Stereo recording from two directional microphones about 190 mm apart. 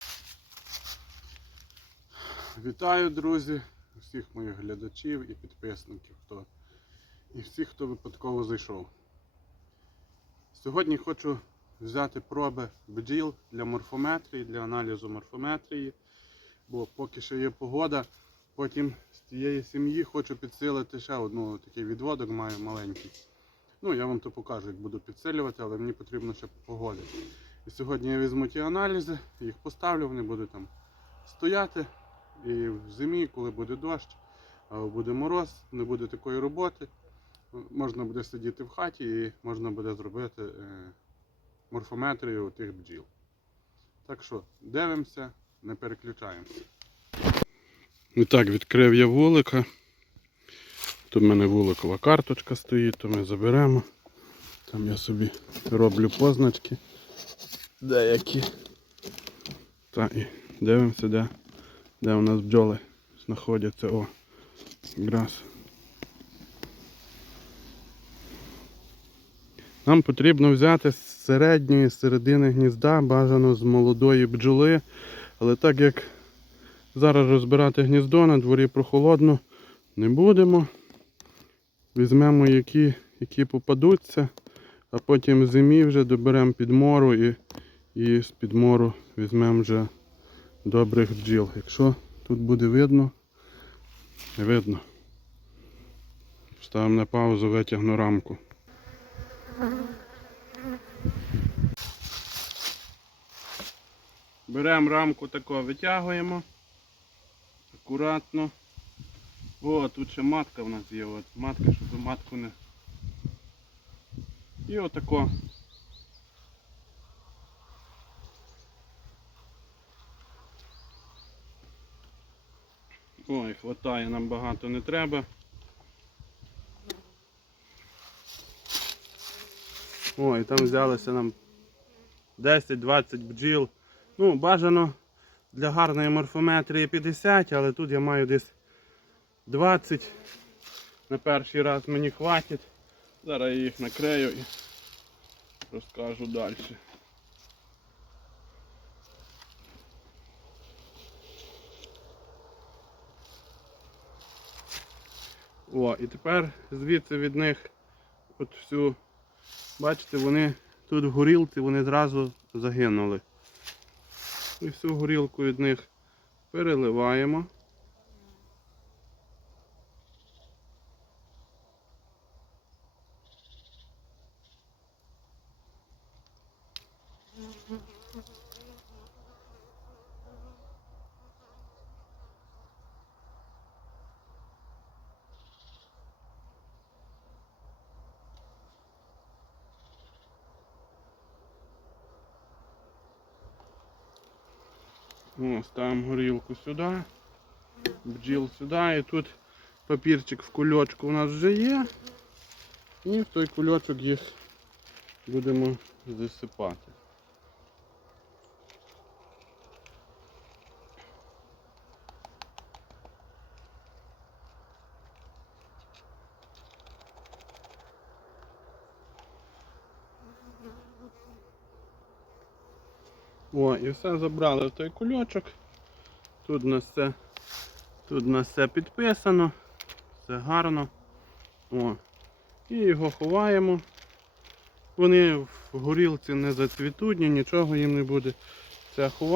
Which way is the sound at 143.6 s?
10° right (ahead or behind).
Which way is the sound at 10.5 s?
20° right (ahead or behind).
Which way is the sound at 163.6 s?
10° right (ahead or behind).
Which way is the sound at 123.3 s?
10° right (ahead or behind).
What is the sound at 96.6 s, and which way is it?
Speech, centre (ahead or behind).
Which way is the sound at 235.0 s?
10° right (ahead or behind).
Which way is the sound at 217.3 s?
Centre (ahead or behind).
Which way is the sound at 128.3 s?
20° right (ahead or behind).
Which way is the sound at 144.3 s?
20° right (ahead or behind).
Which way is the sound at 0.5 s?
15° right (ahead or behind).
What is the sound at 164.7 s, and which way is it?
Speech, 10° right (ahead or behind).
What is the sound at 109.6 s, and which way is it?
Speech, 10° right (ahead or behind).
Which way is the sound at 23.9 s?
20° right (ahead or behind).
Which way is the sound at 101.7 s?
20° right (ahead or behind).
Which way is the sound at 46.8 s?
10° right (ahead or behind).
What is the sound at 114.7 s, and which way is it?
Speech, 10° right (ahead or behind).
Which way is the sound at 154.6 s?
5° right (ahead or behind).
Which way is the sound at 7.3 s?
20° right (ahead or behind).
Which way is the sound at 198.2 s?
5° right (ahead or behind).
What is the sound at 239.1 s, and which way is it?
Speech, 25° right (ahead or behind).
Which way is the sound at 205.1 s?
10° right (ahead or behind).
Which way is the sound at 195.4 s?
5° right (ahead or behind).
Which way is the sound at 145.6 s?
10° right (ahead or behind).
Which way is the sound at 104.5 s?
10° right (ahead or behind).